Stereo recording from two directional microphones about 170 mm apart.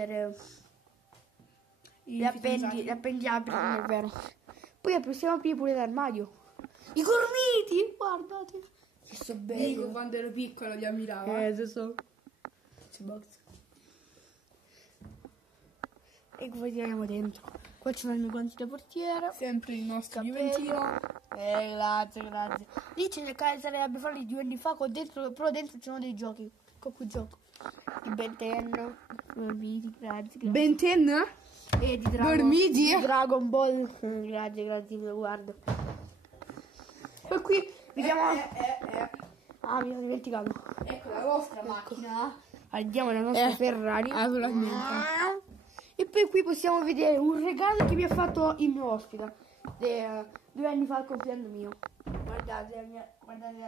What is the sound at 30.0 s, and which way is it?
Speech, 45° left (ahead or behind).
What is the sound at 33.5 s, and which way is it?
Speech, 40° left (ahead or behind).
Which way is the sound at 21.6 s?
25° left (ahead or behind).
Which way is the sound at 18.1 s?
25° left (ahead or behind).